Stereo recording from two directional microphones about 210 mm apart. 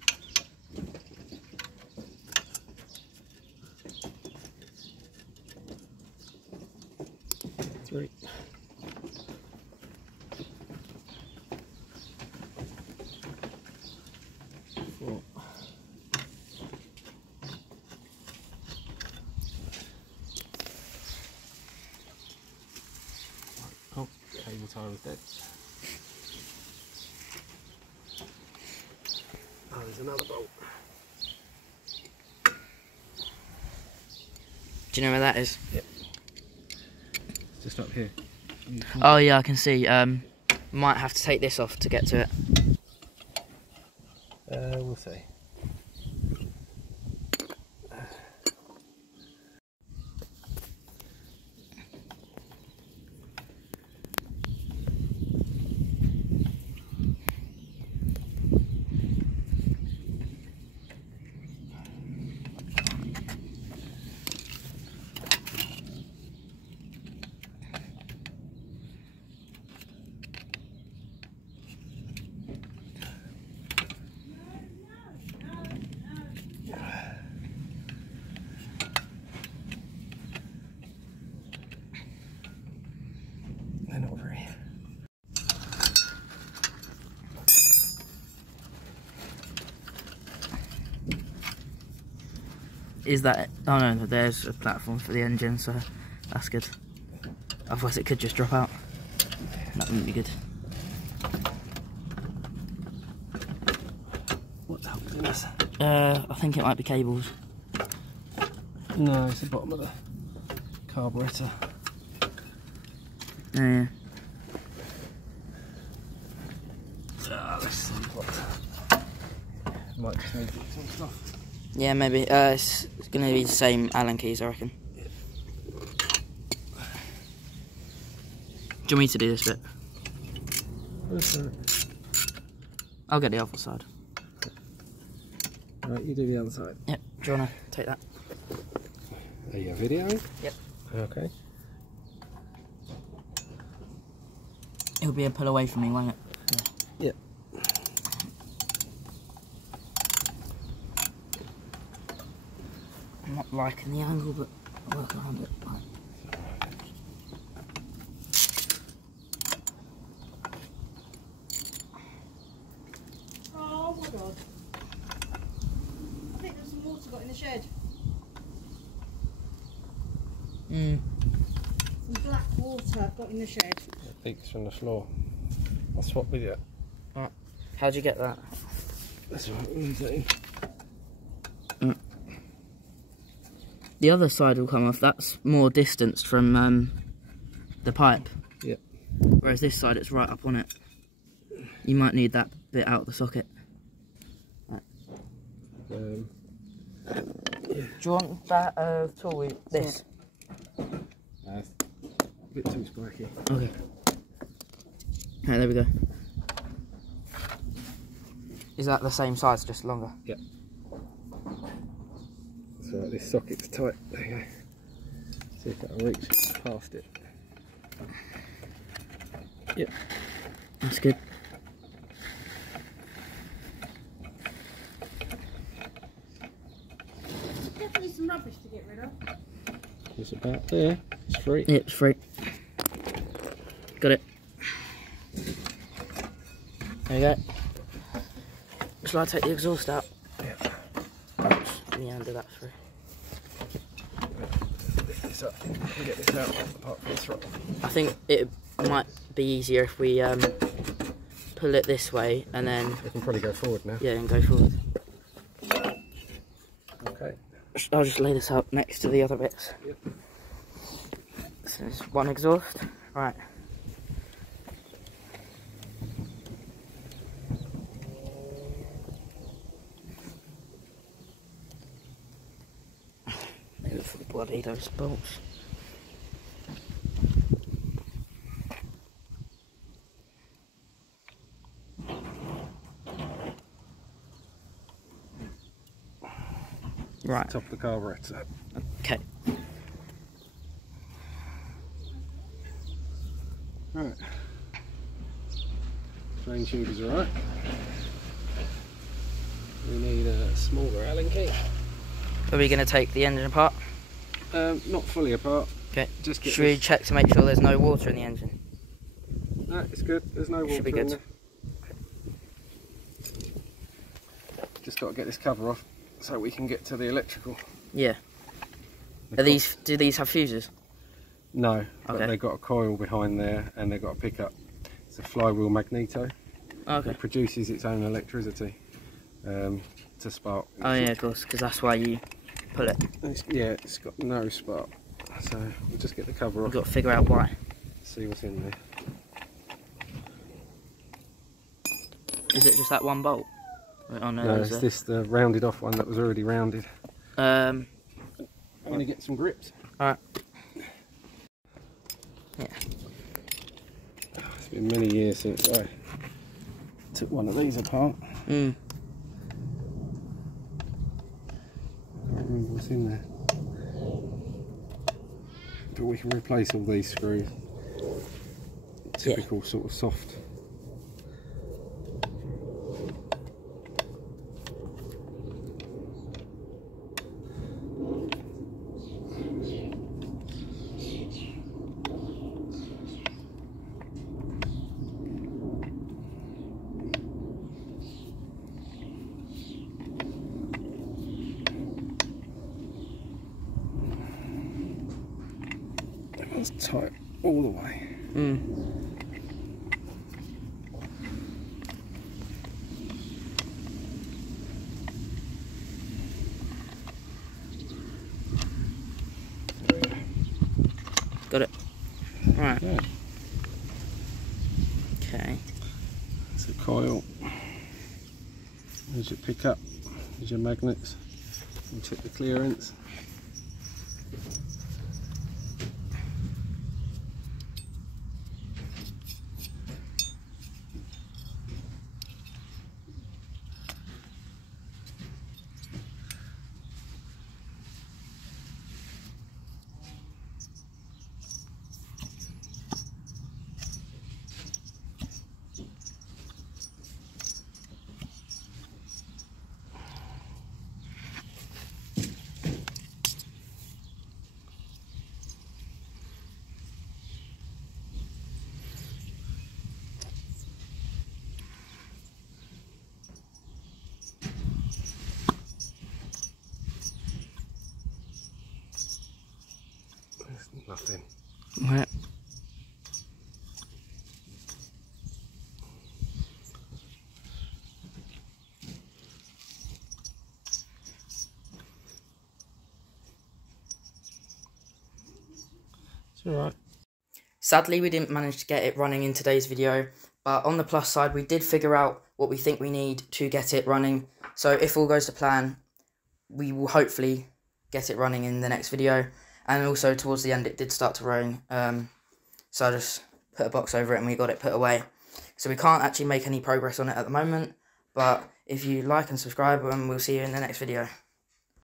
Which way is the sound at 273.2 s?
15° left (ahead or behind).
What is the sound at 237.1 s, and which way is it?
Speech, 25° left (ahead or behind).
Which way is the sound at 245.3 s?
5° left (ahead or behind).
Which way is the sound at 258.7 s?
40° left (ahead or behind).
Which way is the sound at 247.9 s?
5° left (ahead or behind).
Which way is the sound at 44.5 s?
Centre (ahead or behind).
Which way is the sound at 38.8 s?
5° left (ahead or behind).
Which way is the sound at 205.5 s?
40° left (ahead or behind).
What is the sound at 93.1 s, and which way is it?
Speech, 15° left (ahead or behind).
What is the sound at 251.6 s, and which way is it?
Speech, centre (ahead or behind).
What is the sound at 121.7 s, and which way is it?
Speech, 15° left (ahead or behind).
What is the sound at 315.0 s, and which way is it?
Speech, 15° left (ahead or behind).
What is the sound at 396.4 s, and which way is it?
Speech, 55° left (ahead or behind).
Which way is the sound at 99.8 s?
30° left (ahead or behind).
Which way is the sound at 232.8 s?
30° left (ahead or behind).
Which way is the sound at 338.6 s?
5° left (ahead or behind).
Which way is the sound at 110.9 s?
35° left (ahead or behind).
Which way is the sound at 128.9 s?
Centre (ahead or behind).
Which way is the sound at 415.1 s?
Centre (ahead or behind).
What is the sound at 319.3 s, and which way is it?
Speech, 15° left (ahead or behind).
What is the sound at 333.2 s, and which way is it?
Speech, 15° left (ahead or behind).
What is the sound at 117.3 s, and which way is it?
Music, 10° left (ahead or behind).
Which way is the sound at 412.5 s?
Centre (ahead or behind).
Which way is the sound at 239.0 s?
5° left (ahead or behind).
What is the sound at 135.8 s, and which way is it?
Speech, 20° left (ahead or behind).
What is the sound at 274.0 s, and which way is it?
Speech, 10° right (ahead or behind).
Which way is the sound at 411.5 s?
10° left (ahead or behind).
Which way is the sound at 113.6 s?
10° left (ahead or behind).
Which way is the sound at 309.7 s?
10° left (ahead or behind).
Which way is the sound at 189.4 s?
40° left (ahead or behind).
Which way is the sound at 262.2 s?
5° left (ahead or behind).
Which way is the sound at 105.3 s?
20° left (ahead or behind).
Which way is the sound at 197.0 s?
15° right (ahead or behind).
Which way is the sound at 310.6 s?
Centre (ahead or behind).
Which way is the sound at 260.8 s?
25° left (ahead or behind).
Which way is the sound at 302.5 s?
5° left (ahead or behind).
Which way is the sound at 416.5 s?
25° left (ahead or behind).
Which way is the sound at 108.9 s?
25° left (ahead or behind).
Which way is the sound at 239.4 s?
5° left (ahead or behind).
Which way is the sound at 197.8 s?
15° left (ahead or behind).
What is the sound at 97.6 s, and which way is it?
Speech, 15° left (ahead or behind).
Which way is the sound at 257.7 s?
35° left (ahead or behind).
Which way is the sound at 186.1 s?
30° left (ahead or behind).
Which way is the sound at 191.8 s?
45° left (ahead or behind).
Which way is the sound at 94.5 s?
10° left (ahead or behind).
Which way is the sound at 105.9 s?
30° left (ahead or behind).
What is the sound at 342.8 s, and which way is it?
Speech, centre (ahead or behind).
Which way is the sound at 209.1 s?
15° left (ahead or behind).